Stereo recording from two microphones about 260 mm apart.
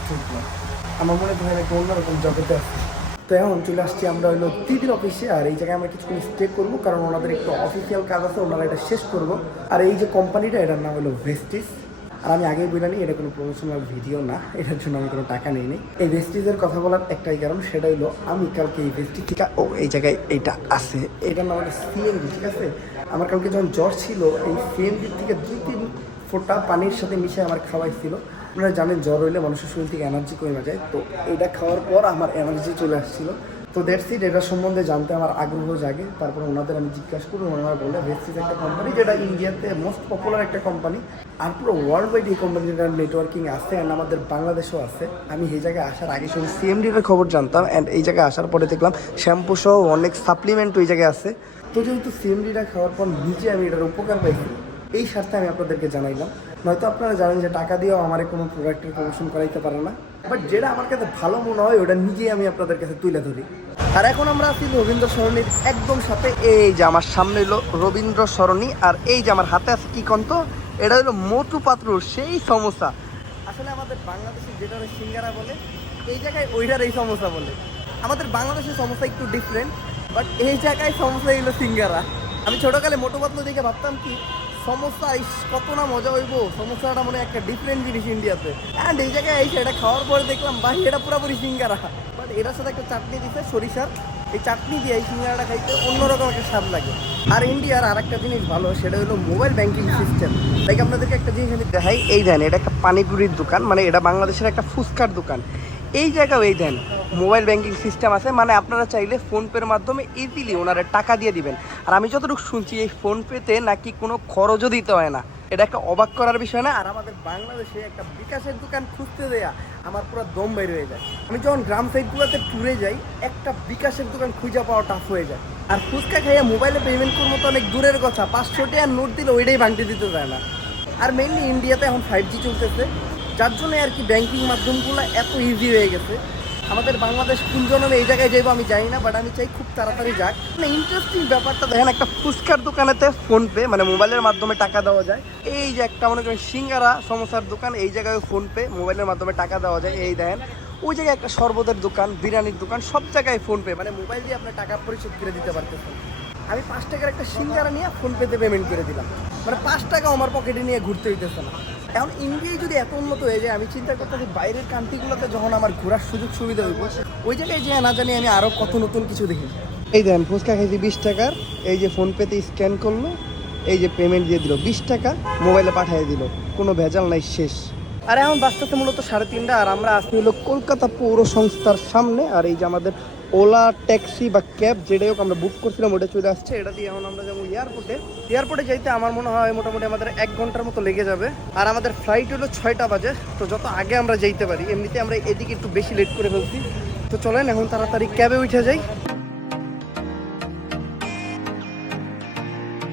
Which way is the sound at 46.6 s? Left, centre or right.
Centre.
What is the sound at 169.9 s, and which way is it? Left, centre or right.
Speech, centre.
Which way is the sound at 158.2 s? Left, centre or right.
Centre.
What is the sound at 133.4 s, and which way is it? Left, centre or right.
Speech, centre.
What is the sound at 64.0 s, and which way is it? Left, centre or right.
A man's voice, centre.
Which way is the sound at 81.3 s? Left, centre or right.
Centre.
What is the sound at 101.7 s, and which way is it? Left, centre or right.
Speech, centre.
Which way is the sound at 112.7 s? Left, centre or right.
Centre.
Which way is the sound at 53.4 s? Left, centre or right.
Centre.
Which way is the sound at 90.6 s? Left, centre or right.
Centre.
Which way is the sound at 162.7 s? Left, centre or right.
Centre.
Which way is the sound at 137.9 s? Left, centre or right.
Centre.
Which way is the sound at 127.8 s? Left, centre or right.
Centre.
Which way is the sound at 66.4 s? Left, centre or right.
Centre.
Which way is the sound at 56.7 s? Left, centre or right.
Centre.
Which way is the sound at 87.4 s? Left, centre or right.
Centre.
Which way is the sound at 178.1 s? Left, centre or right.
Centre.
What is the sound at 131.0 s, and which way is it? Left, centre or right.
Speech, centre.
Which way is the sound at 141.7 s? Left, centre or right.
Centre.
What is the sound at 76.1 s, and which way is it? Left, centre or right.
Speech, centre.